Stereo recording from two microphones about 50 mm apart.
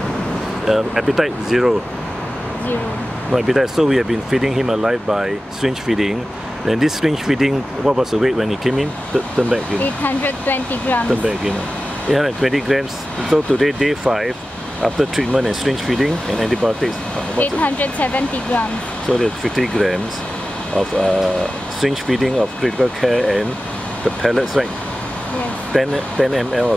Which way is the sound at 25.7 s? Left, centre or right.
Centre.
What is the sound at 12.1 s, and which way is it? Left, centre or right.
Speech, centre.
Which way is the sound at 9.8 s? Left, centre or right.
Left.